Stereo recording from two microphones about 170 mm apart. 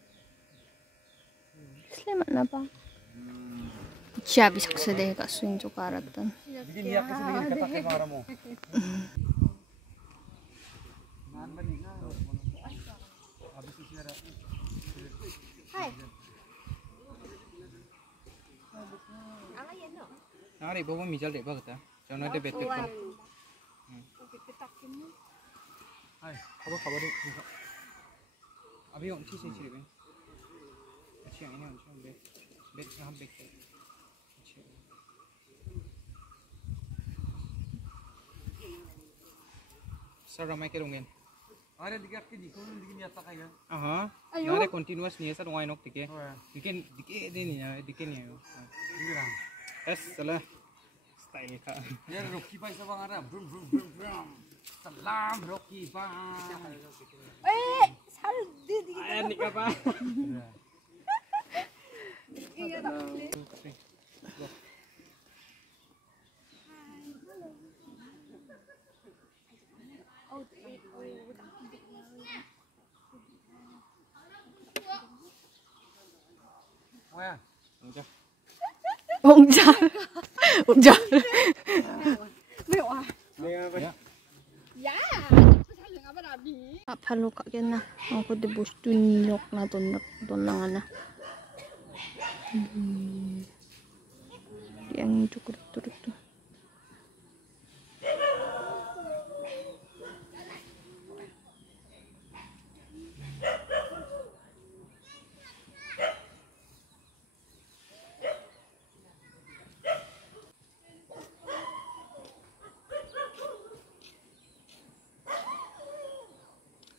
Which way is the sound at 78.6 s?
5° left (ahead or behind).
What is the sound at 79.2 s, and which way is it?
A woman's voice, 10° right (ahead or behind).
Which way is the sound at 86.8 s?
5° right (ahead or behind).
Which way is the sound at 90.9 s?
45° right (ahead or behind).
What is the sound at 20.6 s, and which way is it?
Speech, 60° right (ahead or behind).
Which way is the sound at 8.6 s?
5° left (ahead or behind).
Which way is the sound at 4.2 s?
Centre (ahead or behind).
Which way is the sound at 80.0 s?
Centre (ahead or behind).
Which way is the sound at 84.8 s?
40° right (ahead or behind).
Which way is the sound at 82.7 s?
Centre (ahead or behind).